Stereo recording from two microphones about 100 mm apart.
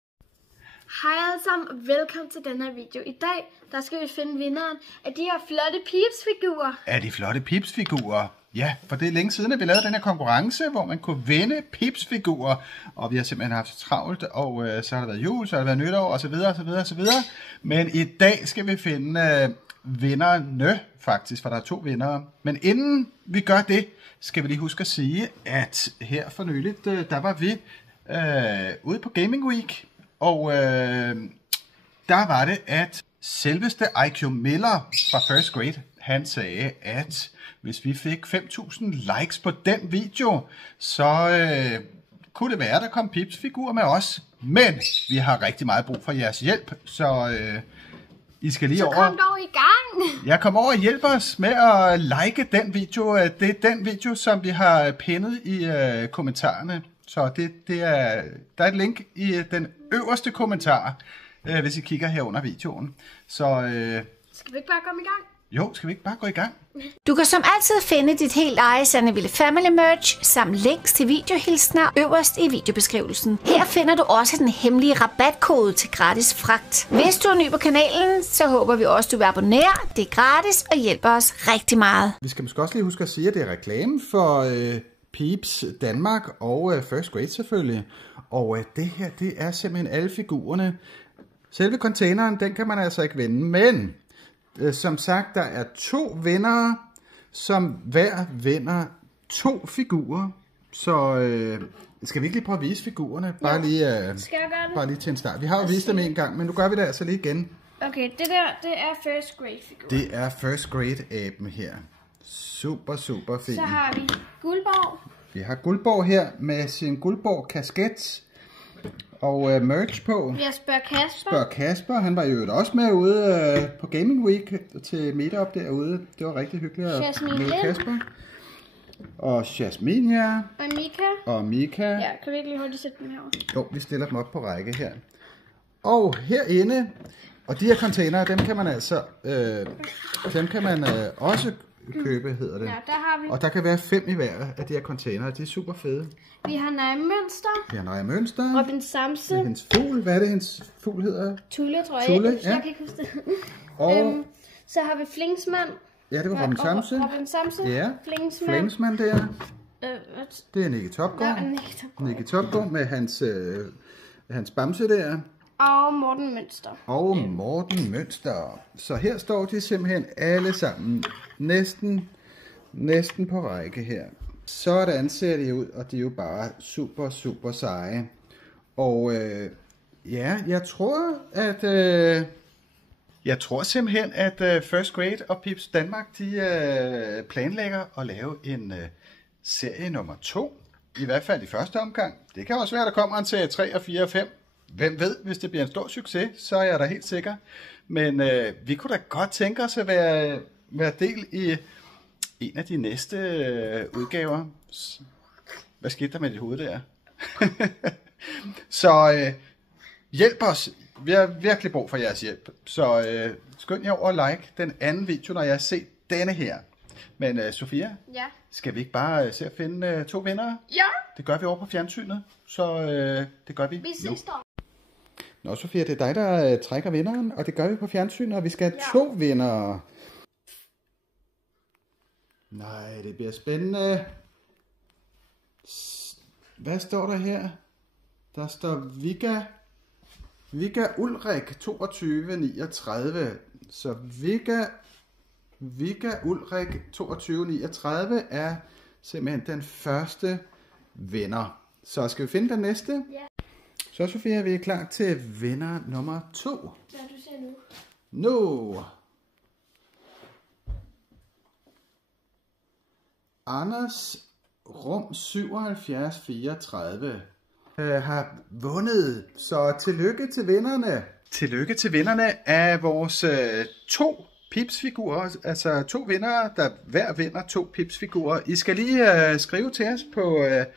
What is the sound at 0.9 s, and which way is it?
A woman's voice, 30° right (ahead or behind).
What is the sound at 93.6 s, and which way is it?
Speech, 55° right (ahead or behind).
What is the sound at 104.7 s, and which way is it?
Speech, 55° right (ahead or behind).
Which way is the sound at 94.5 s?
45° right (ahead or behind).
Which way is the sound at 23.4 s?
5° left (ahead or behind).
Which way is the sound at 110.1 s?
40° right (ahead or behind).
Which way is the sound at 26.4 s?
5° right (ahead or behind).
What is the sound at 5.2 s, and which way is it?
Speech, centre (ahead or behind).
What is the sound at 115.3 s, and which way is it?
Speech, 40° right (ahead or behind).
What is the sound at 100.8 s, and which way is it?
Speech, 35° right (ahead or behind).